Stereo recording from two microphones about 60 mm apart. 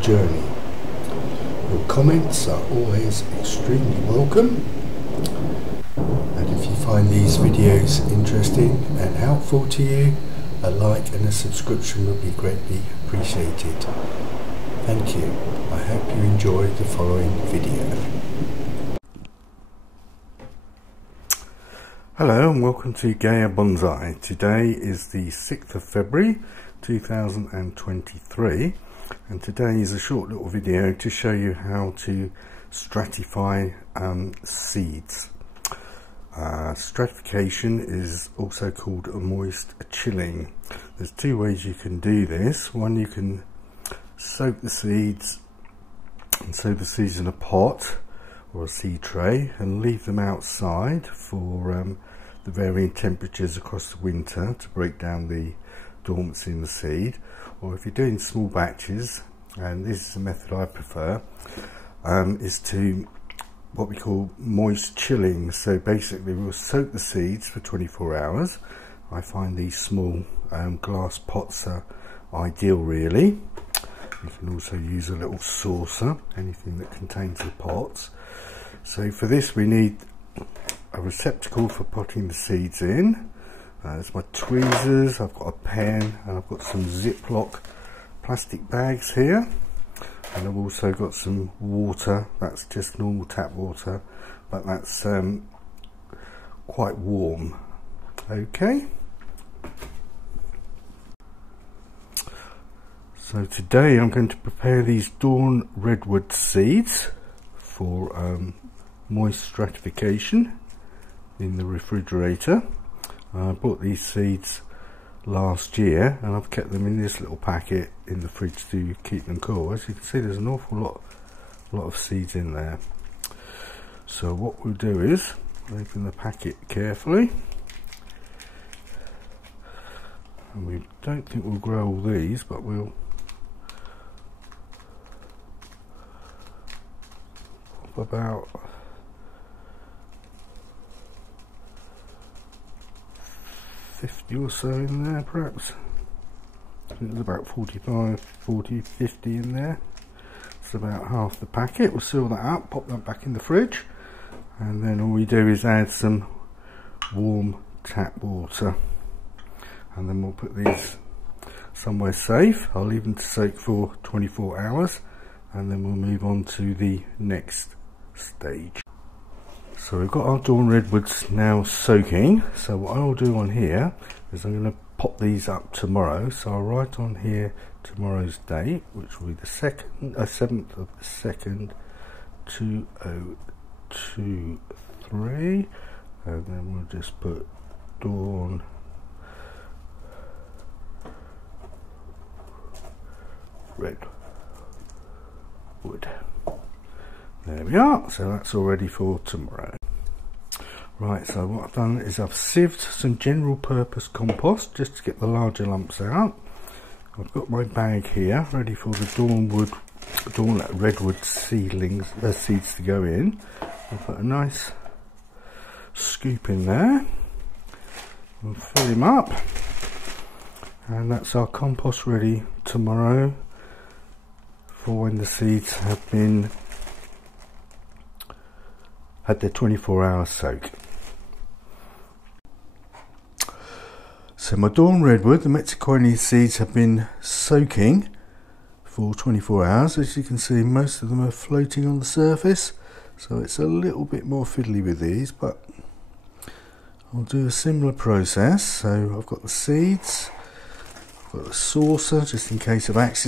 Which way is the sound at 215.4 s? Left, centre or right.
Left.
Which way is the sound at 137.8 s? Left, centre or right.
Left.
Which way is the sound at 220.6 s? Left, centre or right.
Left.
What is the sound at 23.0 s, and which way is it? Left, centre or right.
Speech, left.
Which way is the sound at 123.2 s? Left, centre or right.
Left.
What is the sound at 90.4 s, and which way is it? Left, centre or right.
Speech, left.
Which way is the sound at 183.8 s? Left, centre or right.
Left.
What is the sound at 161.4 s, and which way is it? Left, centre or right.
Speech, left.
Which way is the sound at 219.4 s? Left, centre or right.
Right.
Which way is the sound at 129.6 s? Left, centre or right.
Left.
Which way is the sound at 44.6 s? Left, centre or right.
Left.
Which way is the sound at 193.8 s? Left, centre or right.
Left.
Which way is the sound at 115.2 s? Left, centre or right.
Left.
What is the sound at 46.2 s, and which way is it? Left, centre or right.
Speech, left.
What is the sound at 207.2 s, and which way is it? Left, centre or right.
Speech, left.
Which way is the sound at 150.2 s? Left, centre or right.
Left.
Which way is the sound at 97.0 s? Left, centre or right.
Left.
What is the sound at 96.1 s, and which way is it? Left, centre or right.
Whispering, left.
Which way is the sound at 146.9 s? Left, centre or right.
Left.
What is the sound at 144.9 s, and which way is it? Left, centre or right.
Speech, left.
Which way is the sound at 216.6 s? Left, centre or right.
Left.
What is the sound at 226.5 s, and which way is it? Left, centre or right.
Pigeon, right.